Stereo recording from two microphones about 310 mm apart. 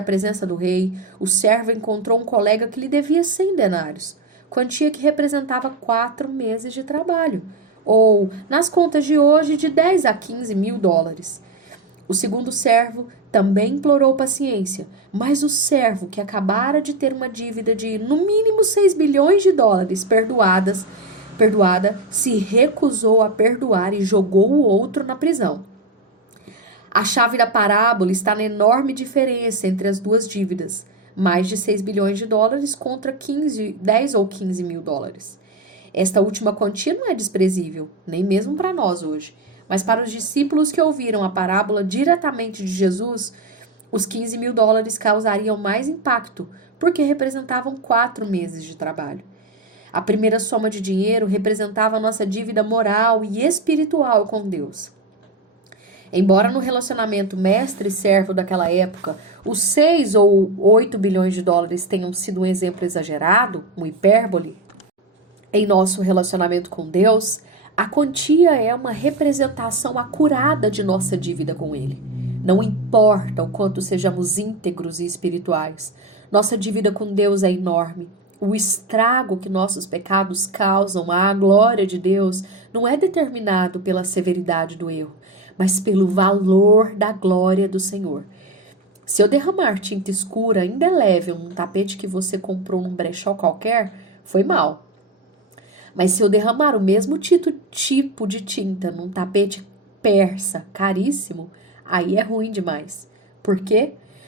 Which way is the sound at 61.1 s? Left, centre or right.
Centre.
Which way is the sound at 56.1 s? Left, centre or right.
Right.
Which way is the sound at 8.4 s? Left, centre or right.
Right.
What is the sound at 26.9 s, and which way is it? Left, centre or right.
A woman's voice, right.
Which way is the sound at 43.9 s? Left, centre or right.
Right.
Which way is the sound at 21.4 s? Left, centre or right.
Right.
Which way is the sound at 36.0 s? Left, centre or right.
Right.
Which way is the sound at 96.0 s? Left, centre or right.
Right.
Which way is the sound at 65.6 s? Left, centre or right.
Right.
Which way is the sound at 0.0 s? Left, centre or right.
Right.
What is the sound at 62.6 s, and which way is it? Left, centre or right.
Speech, right.